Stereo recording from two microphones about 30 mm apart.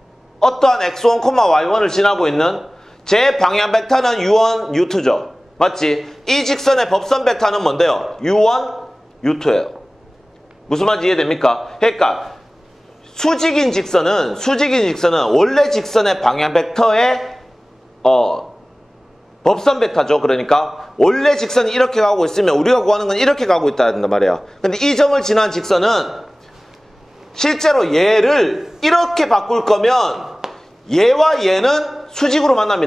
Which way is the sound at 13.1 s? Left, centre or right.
Centre.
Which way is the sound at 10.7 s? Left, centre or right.
Centre.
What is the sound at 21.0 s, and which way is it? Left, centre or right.
A man's voice, centre.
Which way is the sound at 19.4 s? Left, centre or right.
Centre.